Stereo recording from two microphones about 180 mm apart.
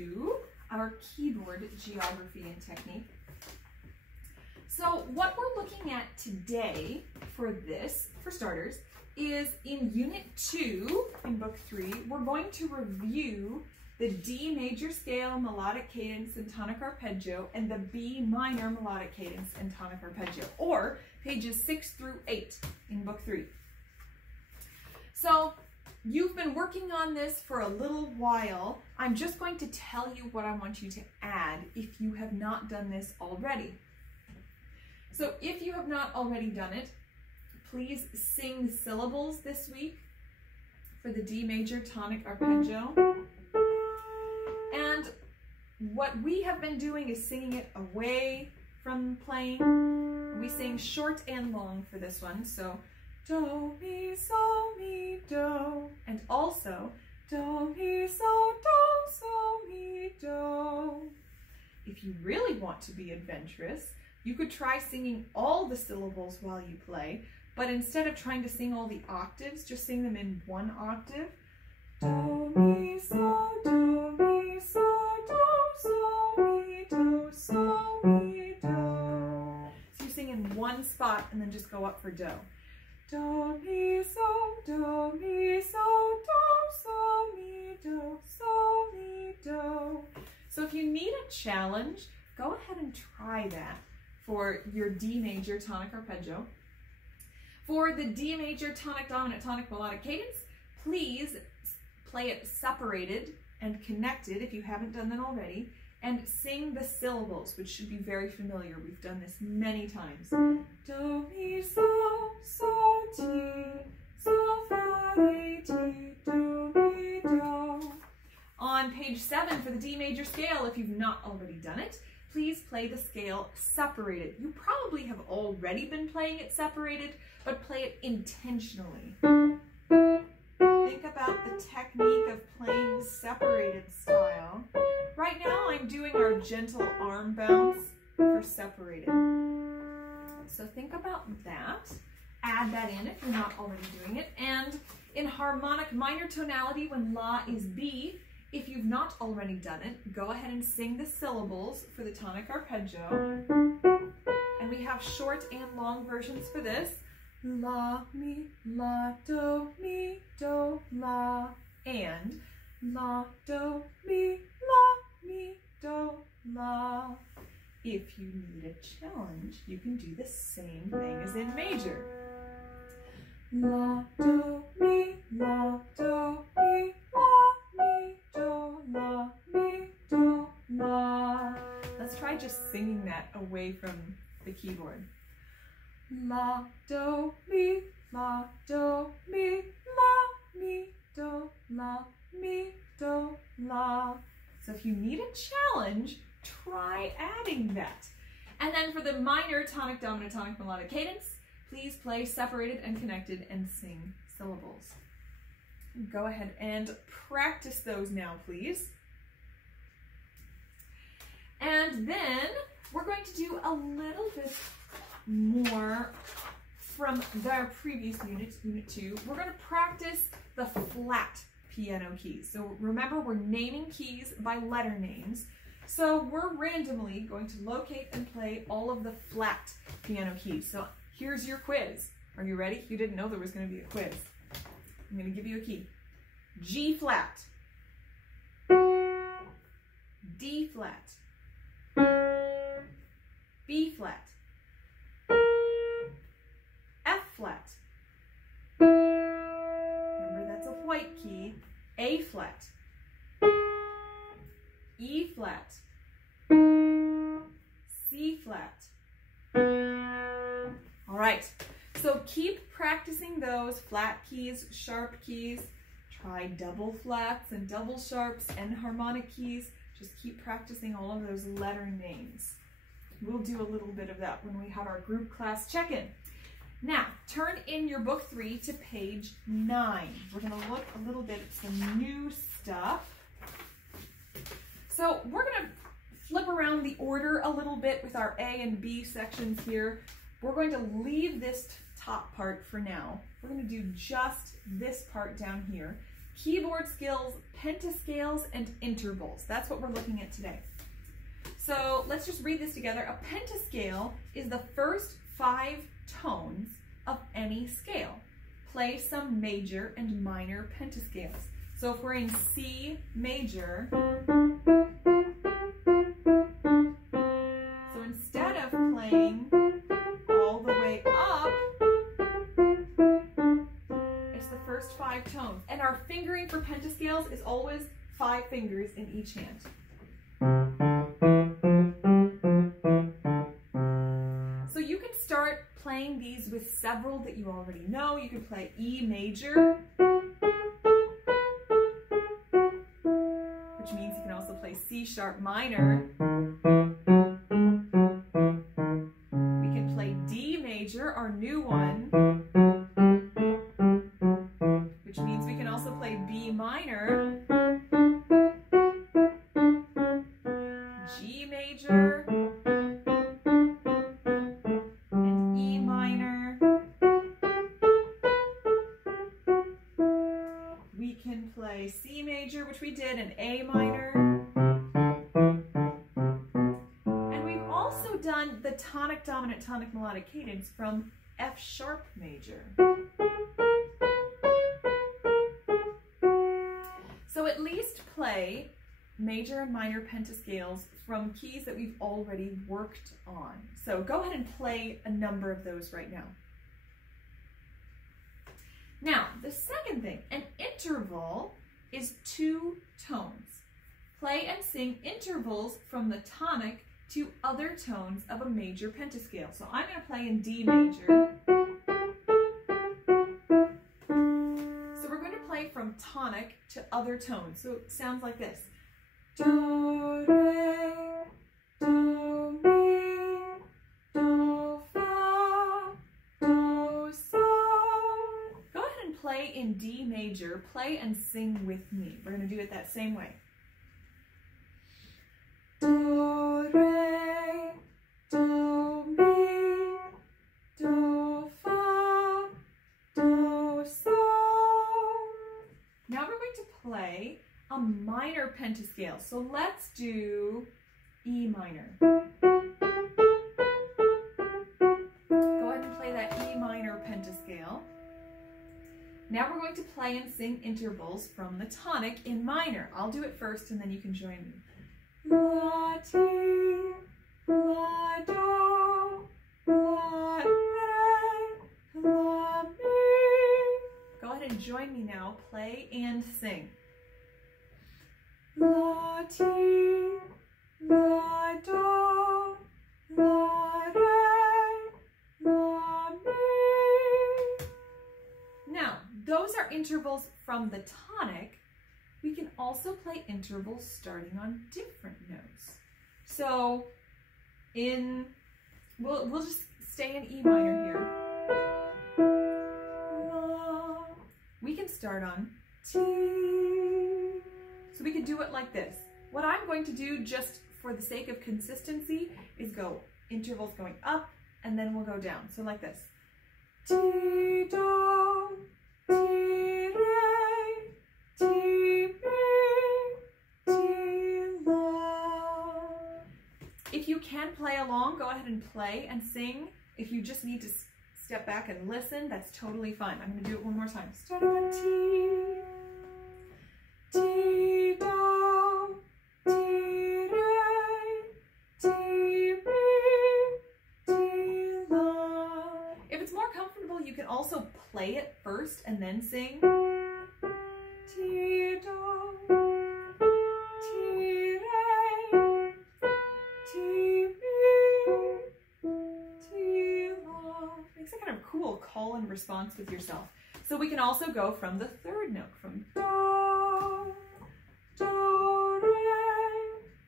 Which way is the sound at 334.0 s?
5° left (ahead or behind).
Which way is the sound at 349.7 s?
Centre (ahead or behind).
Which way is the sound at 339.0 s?
Centre (ahead or behind).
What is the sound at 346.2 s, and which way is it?
Music, 10° right (ahead or behind).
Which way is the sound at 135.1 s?
Centre (ahead or behind).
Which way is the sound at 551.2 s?
Centre (ahead or behind).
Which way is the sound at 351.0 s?
5° left (ahead or behind).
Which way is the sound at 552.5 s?
15° right (ahead or behind).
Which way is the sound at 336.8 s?
10° left (ahead or behind).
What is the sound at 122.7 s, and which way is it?
A woman's voice, centre (ahead or behind).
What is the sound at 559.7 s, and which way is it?
Female singing, centre (ahead or behind).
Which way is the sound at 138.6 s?
Centre (ahead or behind).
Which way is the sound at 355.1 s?
Centre (ahead or behind).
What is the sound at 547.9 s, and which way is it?
A woman's voice, 5° left (ahead or behind).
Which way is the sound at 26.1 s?
Centre (ahead or behind).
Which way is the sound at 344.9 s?
5° left (ahead or behind).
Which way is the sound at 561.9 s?
5° left (ahead or behind).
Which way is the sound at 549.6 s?
15° right (ahead or behind).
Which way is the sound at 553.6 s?
5° left (ahead or behind).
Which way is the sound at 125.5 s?
Centre (ahead or behind).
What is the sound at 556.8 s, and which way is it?
Music, centre (ahead or behind).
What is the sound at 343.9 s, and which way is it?
Music, 10° right (ahead or behind).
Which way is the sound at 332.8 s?
20° right (ahead or behind).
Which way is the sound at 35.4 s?
Centre (ahead or behind).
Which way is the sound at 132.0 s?
Centre (ahead or behind).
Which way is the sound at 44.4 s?
Centre (ahead or behind).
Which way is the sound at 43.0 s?
15° right (ahead or behind).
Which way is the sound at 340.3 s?
15° right (ahead or behind).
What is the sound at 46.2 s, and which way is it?
A woman's voice, centre (ahead or behind).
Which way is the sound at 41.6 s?
Centre (ahead or behind).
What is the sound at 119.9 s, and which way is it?
A woman's voice, centre (ahead or behind).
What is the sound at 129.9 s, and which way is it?
Music, centre (ahead or behind).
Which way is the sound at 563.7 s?
5° left (ahead or behind).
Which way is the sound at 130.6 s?
15° right (ahead or behind).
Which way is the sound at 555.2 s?
20° right (ahead or behind).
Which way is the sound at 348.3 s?
15° right (ahead or behind).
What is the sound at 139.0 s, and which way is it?
Speech, 15° right (ahead or behind).